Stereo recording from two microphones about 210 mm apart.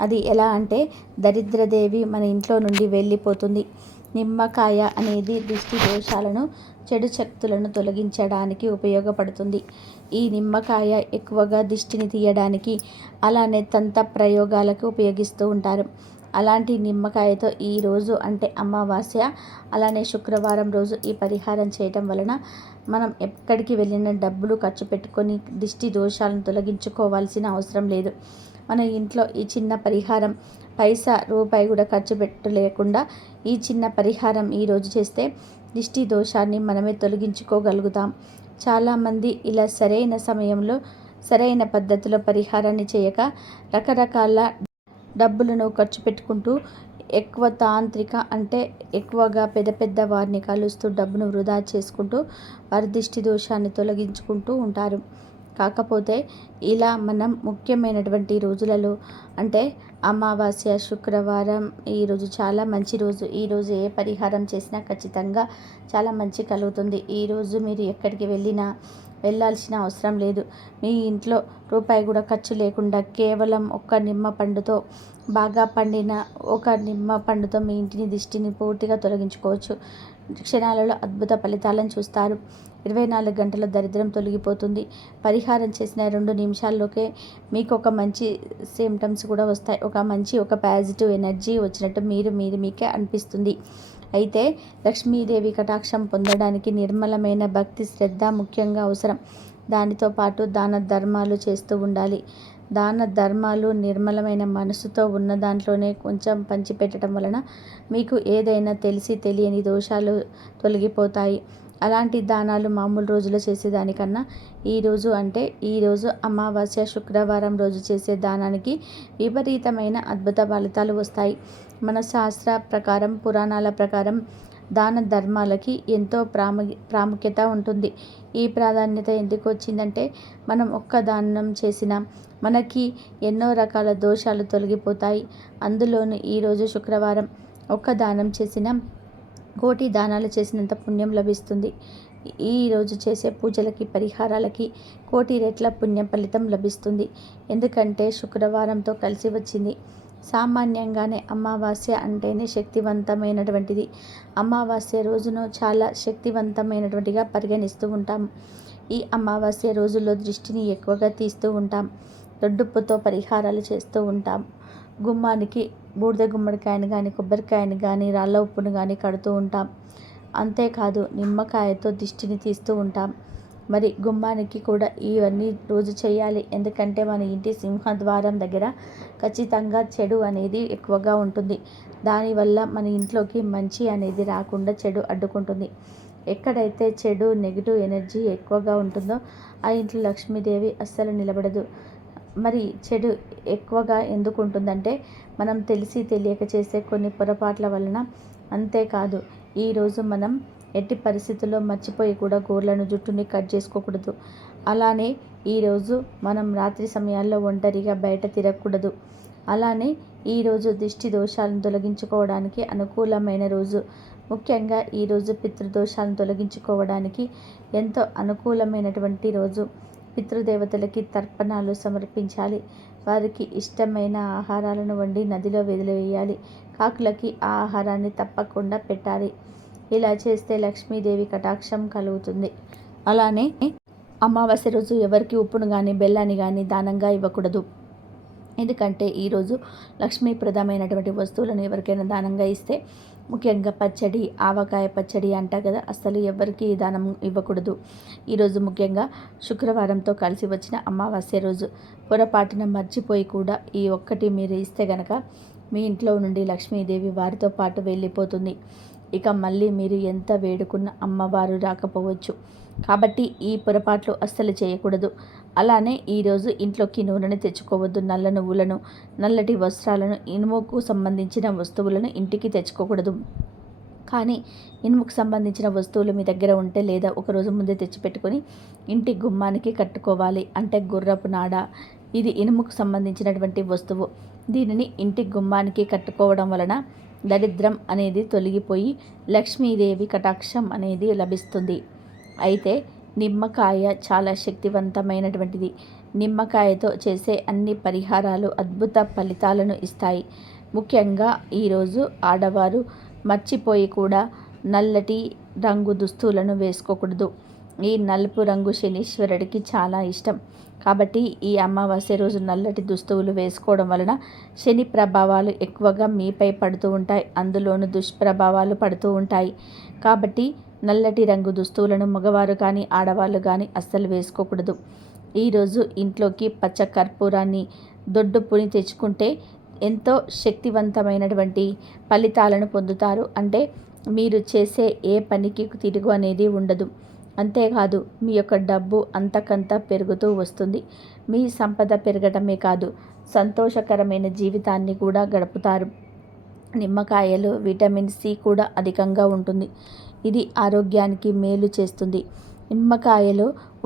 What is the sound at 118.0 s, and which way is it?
A woman's voice, 20° right (ahead or behind).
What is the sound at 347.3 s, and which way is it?
A woman's voice, 20° right (ahead or behind).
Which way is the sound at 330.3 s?
20° right (ahead or behind).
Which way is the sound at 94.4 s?
20° right (ahead or behind).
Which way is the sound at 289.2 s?
20° right (ahead or behind).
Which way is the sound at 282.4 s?
20° right (ahead or behind).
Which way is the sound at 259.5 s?
25° right (ahead or behind).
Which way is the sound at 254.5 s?
25° right (ahead or behind).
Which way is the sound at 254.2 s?
Centre (ahead or behind).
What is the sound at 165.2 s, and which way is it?
A woman's voice, 20° right (ahead or behind).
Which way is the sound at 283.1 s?
20° right (ahead or behind).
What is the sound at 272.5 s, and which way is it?
Speech, 20° right (ahead or behind).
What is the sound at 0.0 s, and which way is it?
A woman's voice, 15° right (ahead or behind).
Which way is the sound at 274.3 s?
Centre (ahead or behind).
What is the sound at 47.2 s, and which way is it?
A woman's voice, 20° right (ahead or behind).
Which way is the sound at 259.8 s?
Centre (ahead or behind).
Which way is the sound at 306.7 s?
20° right (ahead or behind).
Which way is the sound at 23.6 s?
20° right (ahead or behind).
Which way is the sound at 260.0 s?
25° right (ahead or behind).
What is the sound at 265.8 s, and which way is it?
A woman's voice, centre (ahead or behind).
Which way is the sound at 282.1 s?
Centre (ahead or behind).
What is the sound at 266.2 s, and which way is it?
Speech, 20° right (ahead or behind).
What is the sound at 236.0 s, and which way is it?
A woman's voice, 25° right (ahead or behind).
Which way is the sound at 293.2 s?
25° right (ahead or behind).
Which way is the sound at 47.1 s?
20° right (ahead or behind).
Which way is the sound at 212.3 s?
20° right (ahead or behind).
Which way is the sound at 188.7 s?
15° right (ahead or behind).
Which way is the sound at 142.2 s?
20° right (ahead or behind).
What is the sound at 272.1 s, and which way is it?
A woman's voice, centre (ahead or behind).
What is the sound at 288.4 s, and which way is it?
A woman's voice, centre (ahead or behind).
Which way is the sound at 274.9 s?
20° right (ahead or behind).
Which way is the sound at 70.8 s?
20° right (ahead or behind).